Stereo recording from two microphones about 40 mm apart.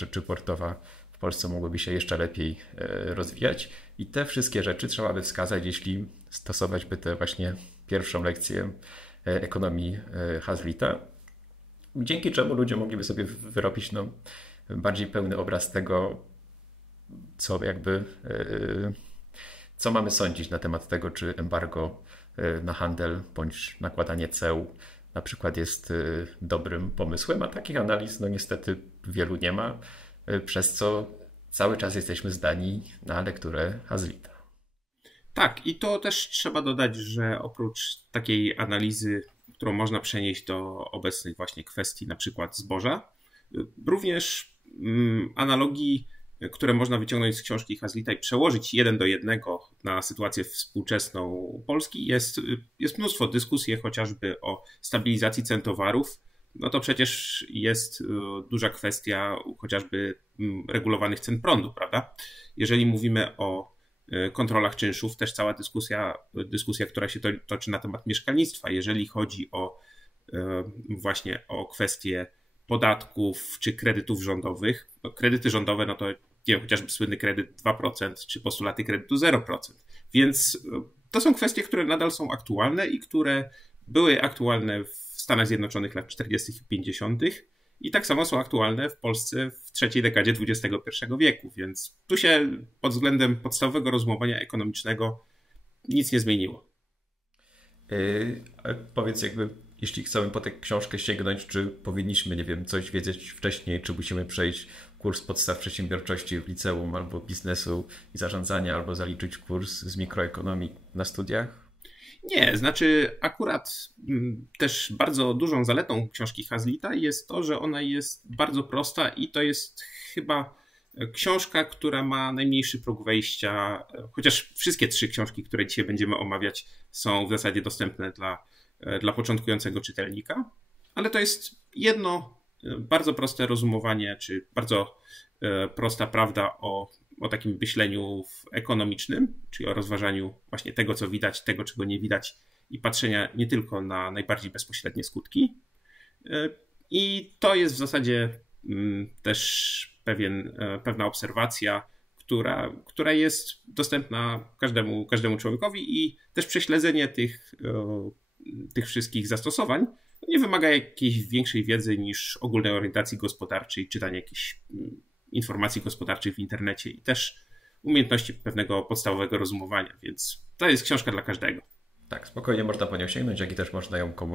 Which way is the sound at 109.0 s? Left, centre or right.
Centre.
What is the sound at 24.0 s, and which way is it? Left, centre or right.
Speech, right.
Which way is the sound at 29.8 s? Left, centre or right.
Right.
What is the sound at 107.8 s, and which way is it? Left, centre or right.
Speech, right.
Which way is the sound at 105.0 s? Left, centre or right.
Centre.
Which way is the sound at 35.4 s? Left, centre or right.
Centre.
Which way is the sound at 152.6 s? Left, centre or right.
Centre.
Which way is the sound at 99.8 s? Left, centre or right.
Right.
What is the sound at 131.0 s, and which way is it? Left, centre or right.
Speech, centre.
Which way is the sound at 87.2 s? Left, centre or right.
Centre.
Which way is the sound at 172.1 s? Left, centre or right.
Right.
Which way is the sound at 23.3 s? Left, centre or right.
Centre.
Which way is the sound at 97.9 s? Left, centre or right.
Centre.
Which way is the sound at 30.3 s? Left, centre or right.
Centre.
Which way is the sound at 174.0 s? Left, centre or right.
Centre.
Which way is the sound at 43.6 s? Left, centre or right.
Centre.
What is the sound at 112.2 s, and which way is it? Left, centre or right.
Speech, centre.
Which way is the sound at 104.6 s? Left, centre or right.
Right.